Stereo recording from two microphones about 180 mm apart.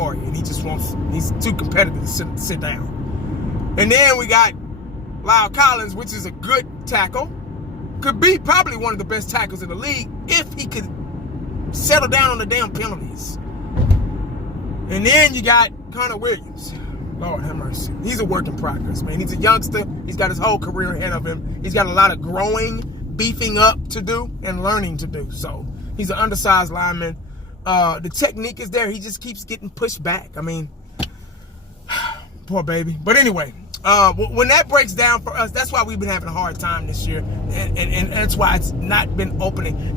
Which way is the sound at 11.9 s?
20° left (ahead or behind).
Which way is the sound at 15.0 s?
25° left (ahead or behind).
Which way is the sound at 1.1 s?
20° left (ahead or behind).